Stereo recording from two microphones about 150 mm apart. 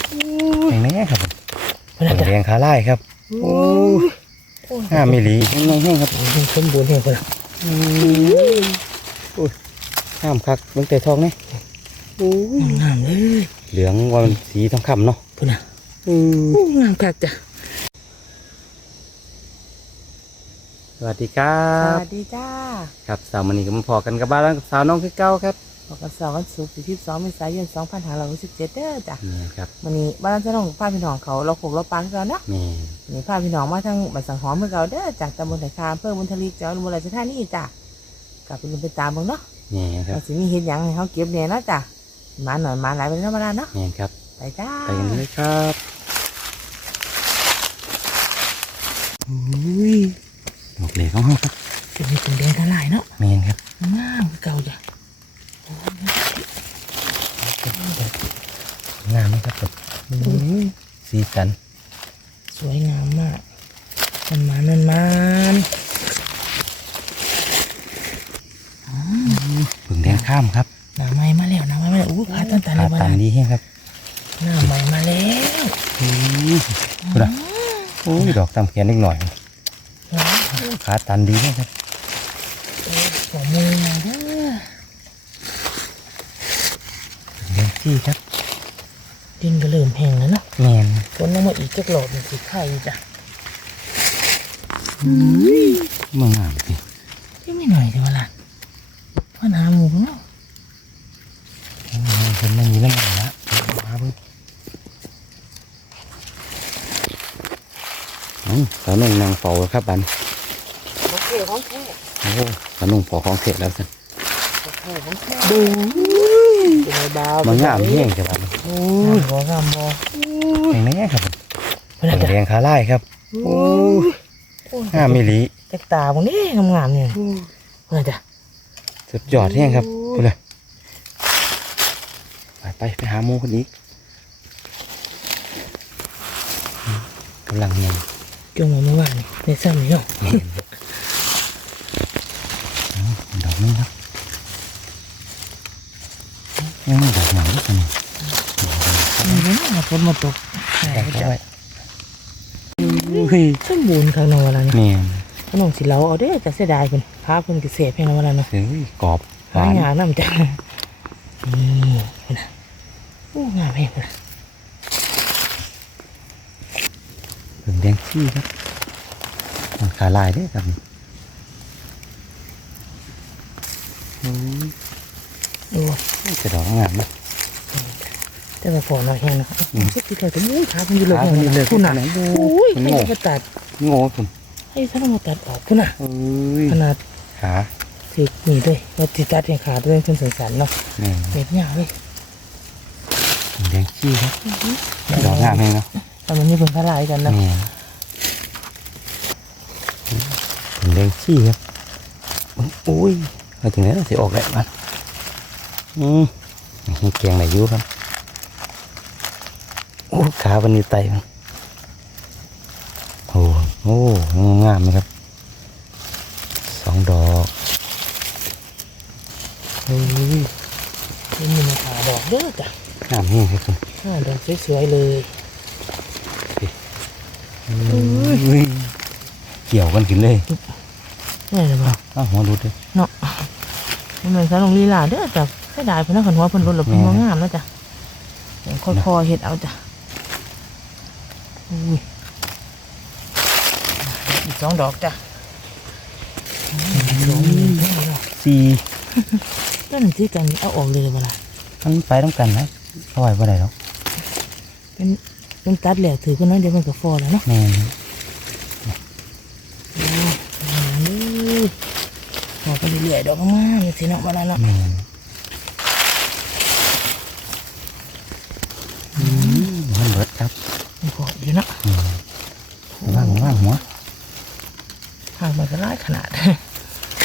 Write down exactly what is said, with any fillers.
แข็งแน่ครับแดงขาไล่ครับโอ้ห้ามิลลิแห้งแห้งครับสมบูรณ์แห้งไปห้ามคักเบื้องเตะทองนี่งามเลยเหลืองว่ามันสีทองคำเนาะพุ่นน่ะงามคักจ้ะสวัสดีครับสวัสดีจ้าครับสาวมันนี่ก็มาพอกันกับบ้านสาวน้องคือเก้าครับพอกันสาววันศุกร์ที่สิบสองเมษายนสองพันห้าร้อยหกสิบเจ็ดเด้อจ้ะนี่ครับมันนี่บ้านสาวน้องพาพี่น้องเขาเราโขกเราปังกันเนาะนี่นี่พาพี่น้องมาทั้งบ้านสังหอมเมื่อเก่าเด้อจากตำบลไหคามเพิ่มบุญทลีจังหวัดอุบลราชธานีจ้ะกลับไปดูไปตามบ้างเนาะนี่ครับสิ่งนี้เห็นอย่างให้เขาเก็บเนี่ยนะจ้ะมาหน่อยมาหลายเป็นธรรมดาเนาะนี่ครับไปจ้าไปกันเลยครับอุ้ยดอกเหล็กของเขาครับจะมีเป็นแดงกระไหลเนาะแมนครับงามเก่าจ้ะงามไหมครับผมสีสันสวยงามมากมันมันมันมันผึ่งแดงข้ามครับหน้าไม้มาแล้วหน้าไม้มาแล้วอู้ขาตันตันเลยตันดีแห้งครับหน้าไม้มาแล้วดูนะโอ้ยดอกตามแขนนิดหน่อยขาตันดีแห้งครับขอมือหน่อยเด้อเลี้ยงที่ครับดินก็เริ่มแห้งแล้วเนาะแมนฝนลงมาอีกจักหลอดมันสิไข่จ้ะมางามสิไม่หน่อยสิวะล่ะว่าน้ำหมูเนาะเป็นอย่างนี้แล้วมั้งละมาเพิ่งอ๋อสาวนุ่งนางเฝ้าครับบันโอเคของแท้โอ้สาวนุ่งเฝ้าของเสร็จแล้วสิโอเคของแท้ดูมันงามแห้งจังเลยโอ้ยงามบ่แข็งแน่ครับแดงขาไล่ครับโอ้ห้ามิลลิแตกตาตรงนี้งามๆเนี่ยเพื่อนจ้ะสุดยอดแห้งครับไปเลยไปไปไปหาโมคนนี้กำลังยังเกี่ยวมาเมื่อวานในซ้ำนี่เนาะดอกนึงครับยังไม่ดอกหนังด้วยกันนี่นะฝนมาตกแดดด้วยสมบูรณ์ข้างนอกอะไรนี่ขนมสีเหลาเอาเด้อจะเสียดายคุณพาคุณกิเสียเพียงอะไรเนาะกรอบหวานงามน้ำจ้ะนี่นะโอ้งามเองนะผึ่งแดงขี้ครับมันขาลายด้วยครับโอ้ยโอ้จะดอกงามนะแต่มาฝนเราแห้งนะครับสุดที่เราจะมุ้งขาคุณอยู่เลยคุณน่ะโอ้ยให้เขาตัดโง่คุณให้ถ้าเราตัดออกคุณน่ะขนาดขาสินี่ด้วยเราติดตัดอย่างขาด้วยเป็นสันๆเนาะเด็ดยาวเลยแดงขี้ครับดอกงามเองเนาะตอนนี้เป็นพลายกันนะแดงขี้ครับโอ้ยมาถึงนี้เราจะออกแหละมันอืมมีแกงไหนยุ่ครับโอ้ขาวันนี้ไตมันโอ้โอ้งามไหมครับสองดอกเฮ้ยนี่มีมาขาดอกเด้อจ้ะงามนี่ครับคุณห้าดอกสวยๆเลยเกี่ยวกันขึ้นเลยนี่เลยป่ะอ้าวหัวรุดเลยเนาะมันเหมือนสารลงลีลาเด้อจ้ะใช่ได้เพื่อนขันหัวเพื่อนรุดหรือเพื่อนงามแล้วจ้ะคอๆเห็ดเอาจ้ะอีกสองดอกจ้ะสี่ต้นที่กันเอาออกเลยเวลามันไปต้องกันนะเอาไว้บ่ได้หรอกเป็นเป็นตัดแหละถือก็น้อยเดี๋ยวมันก็ฟอแล้วเนาะแม่พอไปเรื่อยๆดอกมากเลยสิเนาะมาแล้วเนาะมันเบิดครับมันกอดอยู่เนาะว่างว่างหัวห่างมันก็ไล่ขนาด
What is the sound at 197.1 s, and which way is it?
Speech, 10° right (ahead or behind).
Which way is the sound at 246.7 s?
75° left (ahead or behind).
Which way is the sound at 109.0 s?
15° right (ahead or behind).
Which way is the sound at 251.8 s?
5° left (ahead or behind).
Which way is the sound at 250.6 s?
35° left (ahead or behind).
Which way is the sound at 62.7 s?
60° left (ahead or behind).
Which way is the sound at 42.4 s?
15° left (ahead or behind).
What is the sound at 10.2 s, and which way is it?
Speech, 5° left (ahead or behind).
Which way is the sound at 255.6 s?
55° left (ahead or behind).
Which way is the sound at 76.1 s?
60° left (ahead or behind).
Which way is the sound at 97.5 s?
90° left.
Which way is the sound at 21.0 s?
Centre (ahead or behind).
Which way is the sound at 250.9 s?
50° left (ahead or behind).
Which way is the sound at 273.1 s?
10° right (ahead or behind).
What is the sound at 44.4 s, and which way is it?
Cricket, 20° left (ahead or behind).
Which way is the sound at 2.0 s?
10° right (ahead or behind).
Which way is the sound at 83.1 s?
85° left.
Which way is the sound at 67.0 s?
55° left (ahead or behind).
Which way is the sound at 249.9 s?
55° left (ahead or behind).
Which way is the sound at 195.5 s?
15° right (ahead or behind).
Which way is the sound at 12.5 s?
90° left.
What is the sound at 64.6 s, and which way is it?
Livestock, 65° left (ahead or behind).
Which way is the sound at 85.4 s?
90° left.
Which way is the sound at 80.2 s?
5° right (ahead or behind).